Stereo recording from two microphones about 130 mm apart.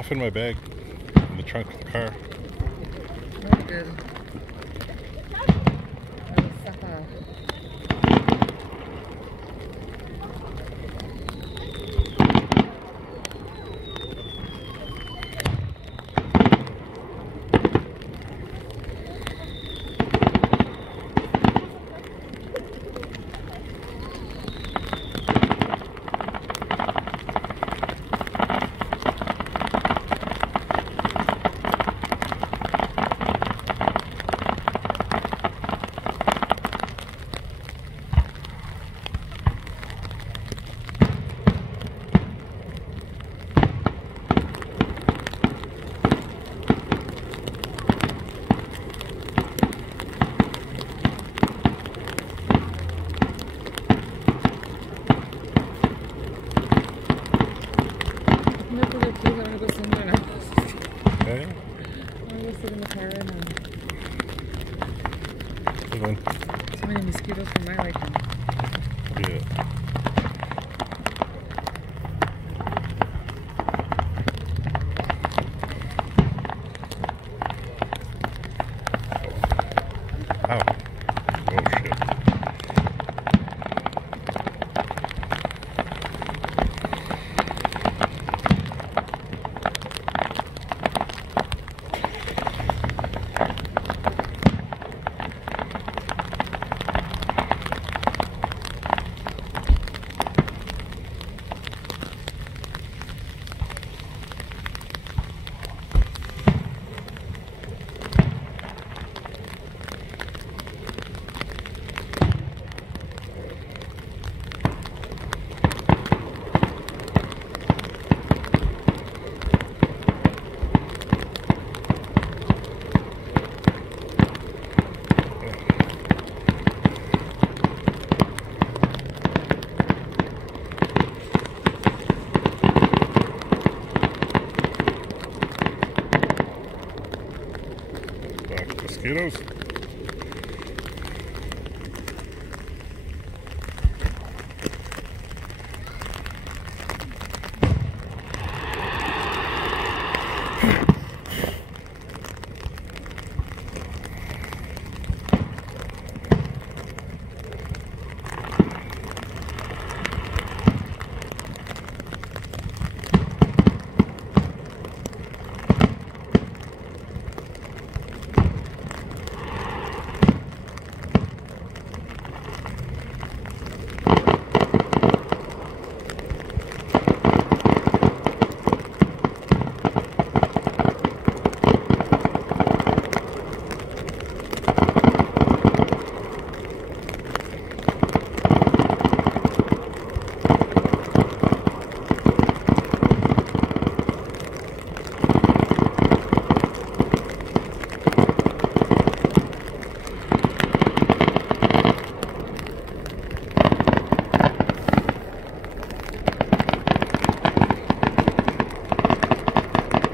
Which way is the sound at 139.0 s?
15° right (ahead or behind).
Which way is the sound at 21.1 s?
10° left (ahead or behind).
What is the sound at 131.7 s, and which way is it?
Fireworks, 15° left (ahead or behind).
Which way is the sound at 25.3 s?
5° left (ahead or behind).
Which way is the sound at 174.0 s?
Centre (ahead or behind).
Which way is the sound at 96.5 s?
5° left (ahead or behind).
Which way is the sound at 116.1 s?
10° left (ahead or behind).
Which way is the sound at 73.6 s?
Centre (ahead or behind).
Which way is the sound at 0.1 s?
Centre (ahead or behind).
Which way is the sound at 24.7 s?
5° left (ahead or behind).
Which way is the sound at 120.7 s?
5° left (ahead or behind).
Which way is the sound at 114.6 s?
Centre (ahead or behind).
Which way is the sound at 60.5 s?
Centre (ahead or behind).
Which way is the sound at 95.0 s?
5° left (ahead or behind).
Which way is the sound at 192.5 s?
Centre (ahead or behind).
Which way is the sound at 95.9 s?
10° right (ahead or behind).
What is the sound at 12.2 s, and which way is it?
Fireworks, 5° left (ahead or behind).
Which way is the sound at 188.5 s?
Centre (ahead or behind).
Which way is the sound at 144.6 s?
80° right.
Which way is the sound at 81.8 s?
5° left (ahead or behind).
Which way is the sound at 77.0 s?
Centre (ahead or behind).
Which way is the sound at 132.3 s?
Centre (ahead or behind).